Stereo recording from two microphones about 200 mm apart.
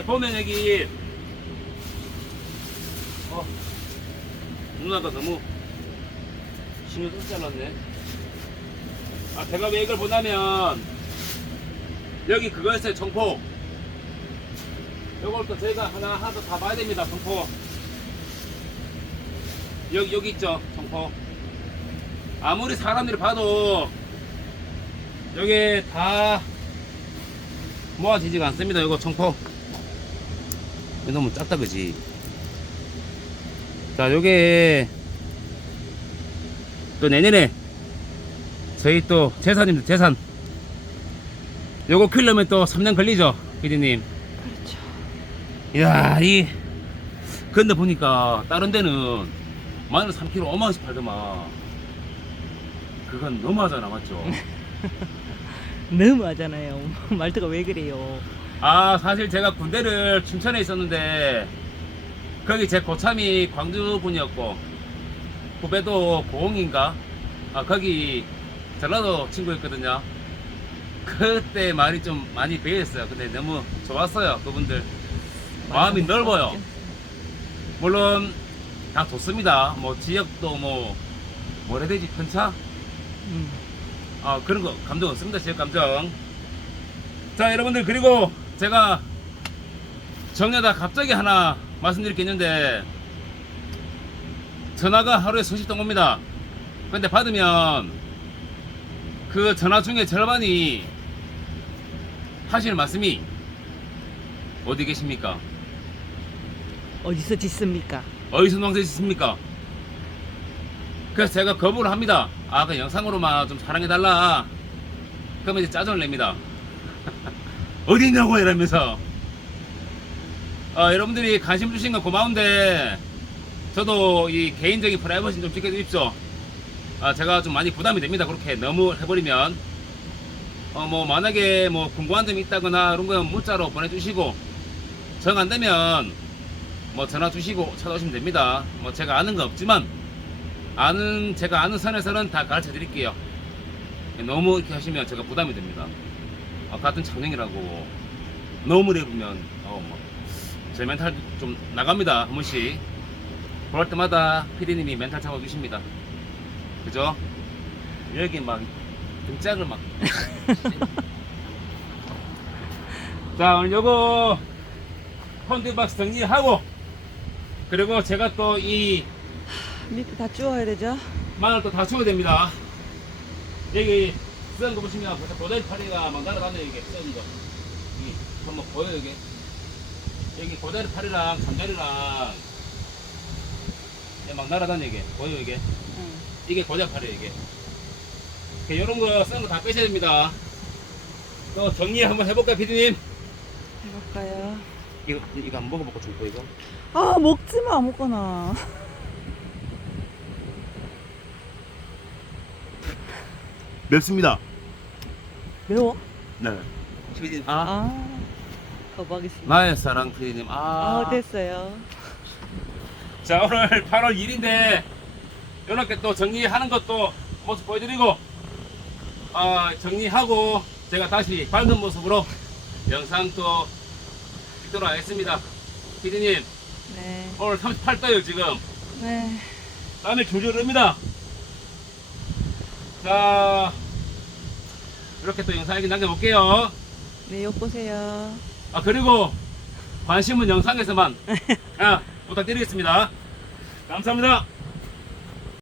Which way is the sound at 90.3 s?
Centre (ahead or behind).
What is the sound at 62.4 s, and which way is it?
Speech, 5° right (ahead or behind).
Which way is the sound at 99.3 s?
Centre (ahead or behind).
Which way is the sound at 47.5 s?
Centre (ahead or behind).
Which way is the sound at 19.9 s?
Centre (ahead or behind).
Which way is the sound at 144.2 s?
Centre (ahead or behind).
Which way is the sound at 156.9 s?
Centre (ahead or behind).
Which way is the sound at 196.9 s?
5° left (ahead or behind).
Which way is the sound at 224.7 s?
5° left (ahead or behind).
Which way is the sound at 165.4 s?
15° right (ahead or behind).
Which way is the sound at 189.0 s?
40° left (ahead or behind).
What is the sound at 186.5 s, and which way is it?
Speech, 40° left (ahead or behind).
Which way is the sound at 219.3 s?
10° left (ahead or behind).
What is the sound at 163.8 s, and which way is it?
Speech, 20° right (ahead or behind).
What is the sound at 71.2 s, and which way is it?
Speech, 5° right (ahead or behind).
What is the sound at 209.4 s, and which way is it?
Speech, 5° left (ahead or behind).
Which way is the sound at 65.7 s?
5° right (ahead or behind).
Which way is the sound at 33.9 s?
5° right (ahead or behind).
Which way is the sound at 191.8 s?
45° left (ahead or behind).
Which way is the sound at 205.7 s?
10° left (ahead or behind).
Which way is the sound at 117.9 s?
5° right (ahead or behind).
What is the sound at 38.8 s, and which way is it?
A man's voice, 10° left (ahead or behind).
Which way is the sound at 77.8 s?
10° right (ahead or behind).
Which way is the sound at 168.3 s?
20° left (ahead or behind).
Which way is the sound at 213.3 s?
Centre (ahead or behind).